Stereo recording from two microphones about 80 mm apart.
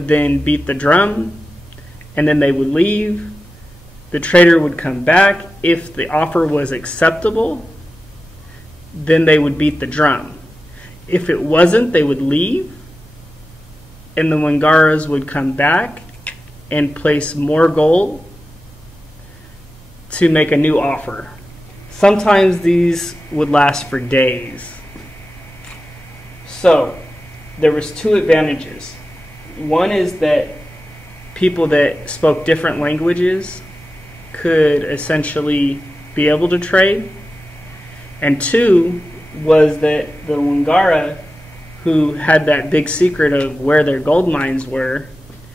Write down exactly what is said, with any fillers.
then beat the drum, and then they would leave. The trader would come back. If the offer was acceptable, then they would beat the drum. If it wasn't, they would leave, and the Wangaras would come back and place more gold to make a new offer. Sometimes these would last for days. So there was two advantages. One is that people that spoke different languages could essentially be able to trade. And two was that the Wangara, who had that big secret of where their gold mines were,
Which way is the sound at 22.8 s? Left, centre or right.
Centre.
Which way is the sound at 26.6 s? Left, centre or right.
Centre.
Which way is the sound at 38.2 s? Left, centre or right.
Centre.